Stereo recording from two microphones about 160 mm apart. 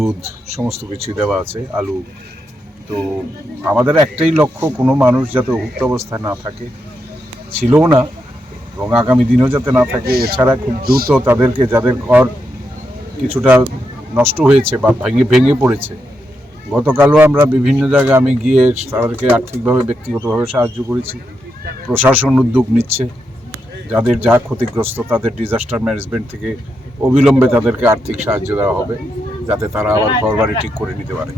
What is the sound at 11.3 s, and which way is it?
Speech, 15° right (ahead or behind).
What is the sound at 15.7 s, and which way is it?
Speech, 15° right (ahead or behind).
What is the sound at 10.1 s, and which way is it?
Speech, 75° right (ahead or behind).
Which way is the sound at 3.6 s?
10° right (ahead or behind).